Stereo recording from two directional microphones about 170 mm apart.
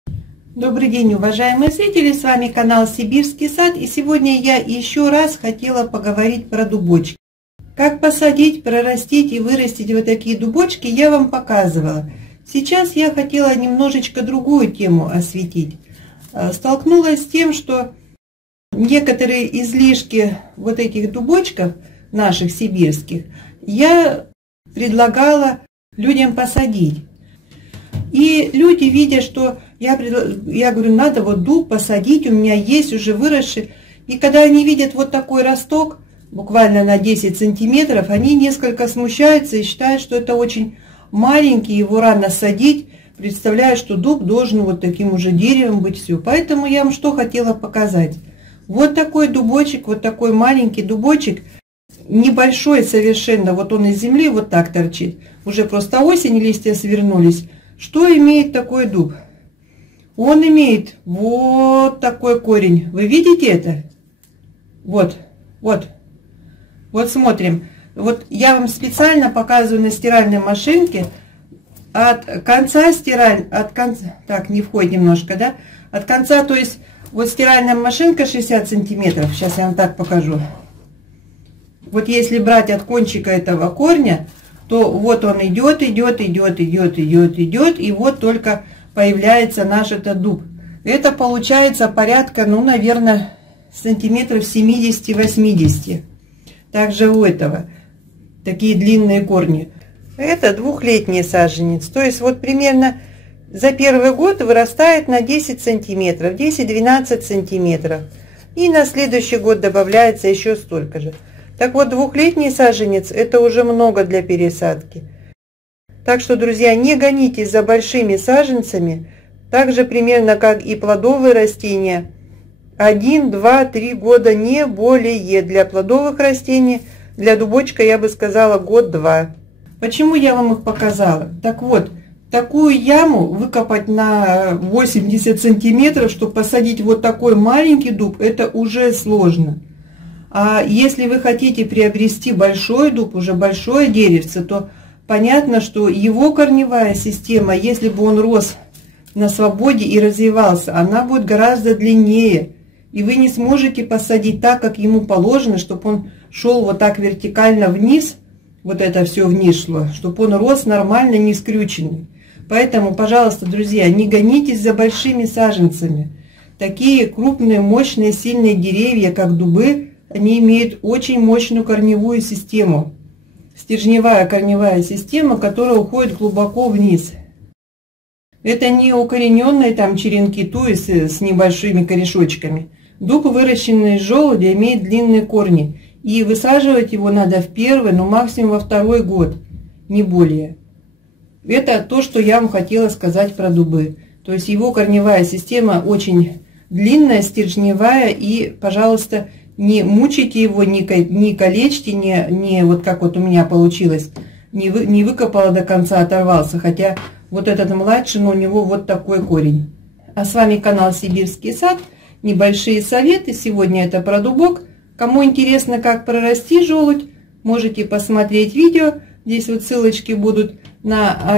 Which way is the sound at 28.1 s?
40° right (ahead or behind).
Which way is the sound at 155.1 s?
40° right (ahead or behind).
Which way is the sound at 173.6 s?
40° right (ahead or behind).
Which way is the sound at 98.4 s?
45° right (ahead or behind).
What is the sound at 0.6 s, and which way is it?
Speech, 45° right (ahead or behind).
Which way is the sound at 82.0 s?
45° right (ahead or behind).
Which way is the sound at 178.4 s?
40° right (ahead or behind).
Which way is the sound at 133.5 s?
40° right (ahead or behind).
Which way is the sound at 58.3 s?
45° right (ahead or behind).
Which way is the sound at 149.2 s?
45° right (ahead or behind).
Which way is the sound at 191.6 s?
40° right (ahead or behind).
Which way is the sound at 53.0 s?
40° right (ahead or behind).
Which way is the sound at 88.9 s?
40° right (ahead or behind).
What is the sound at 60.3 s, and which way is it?
Speech, 40° right (ahead or behind).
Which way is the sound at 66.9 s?
40° right (ahead or behind).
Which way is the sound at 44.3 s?
40° right (ahead or behind).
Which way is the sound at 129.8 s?
40° right (ahead or behind).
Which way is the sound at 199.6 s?
40° right (ahead or behind).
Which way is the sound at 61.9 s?
40° right (ahead or behind).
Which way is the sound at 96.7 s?
45° right (ahead or behind).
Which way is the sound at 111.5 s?
5° right (ahead or behind).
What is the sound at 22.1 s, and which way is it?
Speech, 40° right (ahead or behind).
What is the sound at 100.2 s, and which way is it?
Speech, 5° right (ahead or behind).